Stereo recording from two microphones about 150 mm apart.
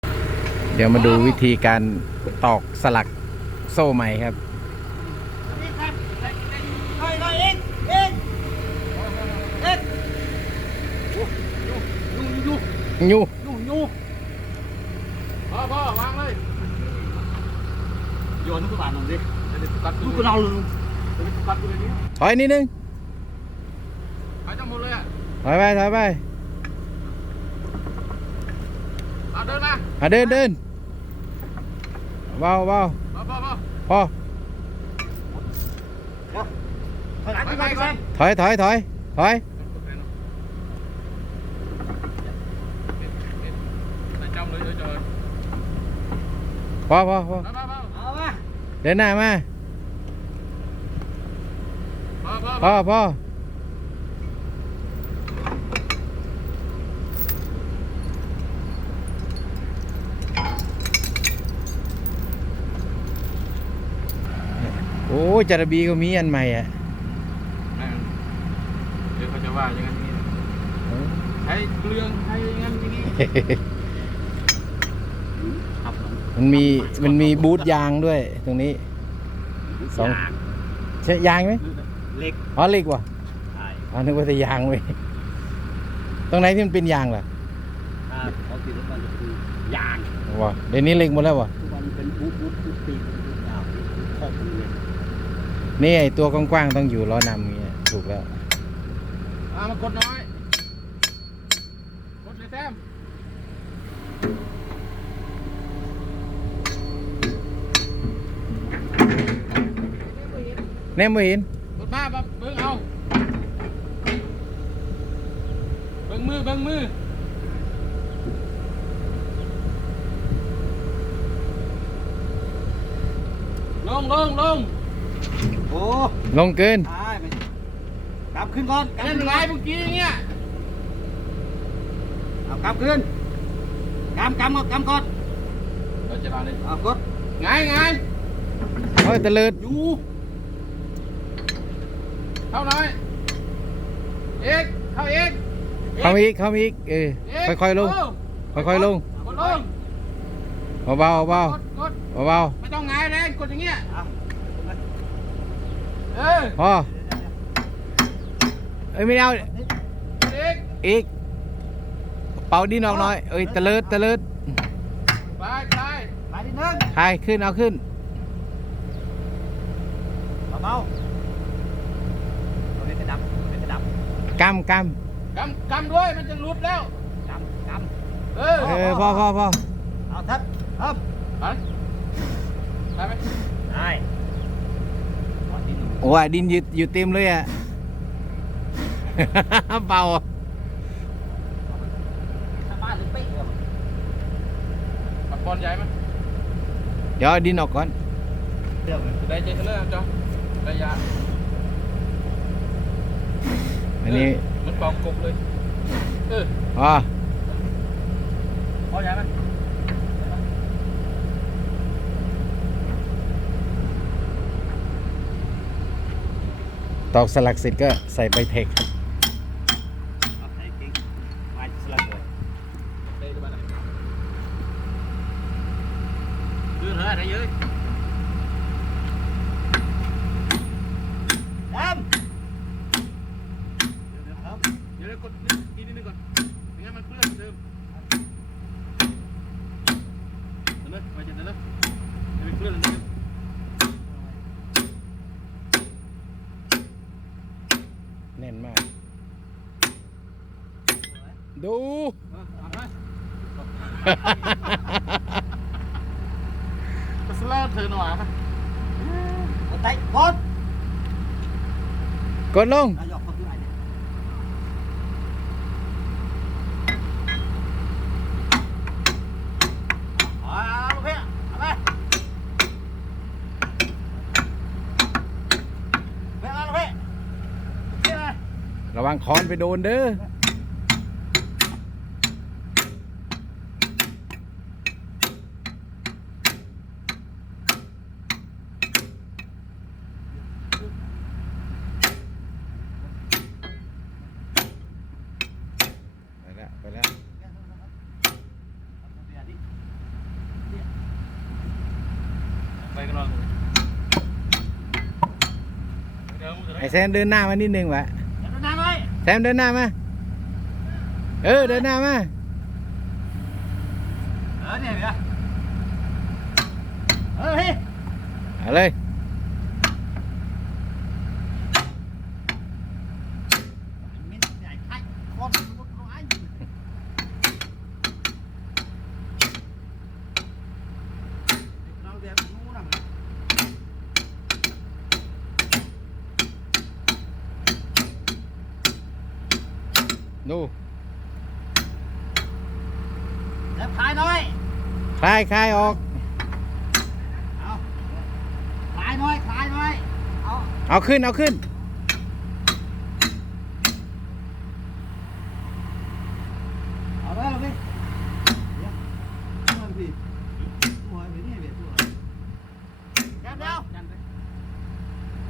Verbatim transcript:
เดี๋ยวมาดูวิธีการตอกสลักโซ่ใหม่ครับยูยูยูพ่อพ่อวางเลยโยนทุกบาทหน่อยดิลูกเราเลยถอยนิดนึงถอยจังหมดเลยอ่ะถอยไปถอยไปเดินมาเดินเดินเบาเบาพอถอยถอยถอยถอยพอพอพอเดินหน้ามาพอพอโอ้จระบีก็มีอันใหม่อ่ะเดี๋ยวเขาจะว่าอย่างนั้นนี่ใช้เกลืองใช้อย่างนั้นอย่างนี้มันมีมันมีบูทยางด้วยตรงนี้สองใช่ยางไหมเล็กอ๋อเล็กว่ะอ๋อนึกว่าจะยางเว้ยตรงไหนที่มันเป็นยางล่ะเขาติดรถมันคือยางว่ะเดี๋ยวนี้เล็กหมดแล้วว่ะมันเป็นบูทบูทบูทปีกบูทยาวครอบเลยนี่ไอตัวกว้างๆต้องอยู่ล้อนำนี่ถูกแล้วอ่ามากดน้อยกดเลยแซมแนมไม่เห็นกดมาแบบเบิ้งเอาเบิ้งมือเบิ้งมือลงลงลงโอ้ลงเกินกลับขึ้นก่อนเล่นไรเมื่อกี้เงี้ยเอากลับขึ้นกำกำกำก่อนเราจะลองเลยเอากดไงไงเฮ้ยตะเลิดอยู่เข้าหน่อยเอกเข้าเอกเข้าอีกเข้าอีกเออค่อยๆลงค่อยๆลงกดลงเบาๆเบาๆเบาๆไม่ต้องไงแรงกดอย่างเงี้ยเออพอเอ้ยไม่เอาอีกอีกเป่าดินออกหน่อยเอ้ยตะเลิดตะเลิดไปไปไปนิดนึงใครขึ้นเอาขึ้นเบาๆกระดับกระดับกำกำกำกำด้วยมันจะหลุดแล้วกำกำเออเออพอพอพอเอาทัดครับไปได้ไหมได้โอ้ยดินอยู่อยู่เต็มเลยอ่ะเบา สบายหรือเป๊ะเลยปัดบอลใหญ่ไหมเดี๋ยวดินออกก่อนได้เจนเนอร์จ้ะระยะอันนี้มันปองกบเลยเอออ๋อเอาใหญ่ไหมตอกสลักเสร็จก็ใส่ใบเทคđưa thử ở dưới em dưới đây con đi đi đi con mình ăn ăn phơi thơm đây quay chân đây mình phơi lên đâyแน่นมากดูสลาเธอหน่อยกดไต่กดกดลงระวังคอนไปโดนเด้อไปแล้วไปกันเลยไอแซมเดินหน้ามานิดนึงวะแซมเดินหน้ามาเออเดินหน้ามาเออเนี่ยเนี่ยเออพี่เอาเลยดูเดี๋ยวคลายหน่อยคลายคลายออกเอาคลายหน่อยคลายหน่อยเอาเอาขึ้นเอาขึ้นเอาได้แล้วพี่เดี๋ยวตัวพี่ตัวพี่นี่เดี๋ยวตัวยันเดียว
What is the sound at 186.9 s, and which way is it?
Speech, 15° right (ahead or behind).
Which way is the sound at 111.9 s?
Centre (ahead or behind).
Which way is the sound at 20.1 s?
15° right (ahead or behind).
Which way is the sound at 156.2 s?
15° right (ahead or behind).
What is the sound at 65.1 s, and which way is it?
Speech, 10° left (ahead or behind).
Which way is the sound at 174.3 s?
15° right (ahead or behind).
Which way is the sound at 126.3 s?
5° right (ahead or behind).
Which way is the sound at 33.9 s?
Centre (ahead or behind).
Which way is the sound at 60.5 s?
15° left (ahead or behind).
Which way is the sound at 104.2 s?
90° left.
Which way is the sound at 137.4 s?
10° right (ahead or behind).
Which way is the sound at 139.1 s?
5° right (ahead or behind).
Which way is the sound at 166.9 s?
5° right (ahead or behind).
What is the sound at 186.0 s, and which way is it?
Speech, 5° left (ahead or behind).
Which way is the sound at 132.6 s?
5° left (ahead or behind).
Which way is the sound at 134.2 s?
5° left (ahead or behind).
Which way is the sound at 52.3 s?
15° left (ahead or behind).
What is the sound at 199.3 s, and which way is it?
Speech, 5° left (ahead or behind).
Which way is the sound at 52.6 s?
10° right (ahead or behind).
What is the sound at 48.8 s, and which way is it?
Speech, 5° right (ahead or behind).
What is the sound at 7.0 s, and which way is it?
Vehicle, 5° left (ahead or behind).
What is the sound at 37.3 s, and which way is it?
Vehicle, 15° left (ahead or behind).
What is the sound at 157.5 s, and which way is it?
Clock, 15° left (ahead or behind).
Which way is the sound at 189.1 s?
15° right (ahead or behind).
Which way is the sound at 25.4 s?
5° right (ahead or behind).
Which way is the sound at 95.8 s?
Centre (ahead or behind).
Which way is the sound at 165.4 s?
Centre (ahead or behind).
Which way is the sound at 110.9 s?
10° right (ahead or behind).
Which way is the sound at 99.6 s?
25° right (ahead or behind).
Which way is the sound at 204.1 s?
Centre (ahead or behind).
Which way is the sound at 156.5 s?
5° right (ahead or behind).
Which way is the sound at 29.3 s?
20° left (ahead or behind).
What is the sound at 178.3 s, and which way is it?
Speech, centre (ahead or behind).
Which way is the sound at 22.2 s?
Centre (ahead or behind).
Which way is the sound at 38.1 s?
Centre (ahead or behind).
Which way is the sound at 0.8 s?
Centre (ahead or behind).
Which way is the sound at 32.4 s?
Centre (ahead or behind).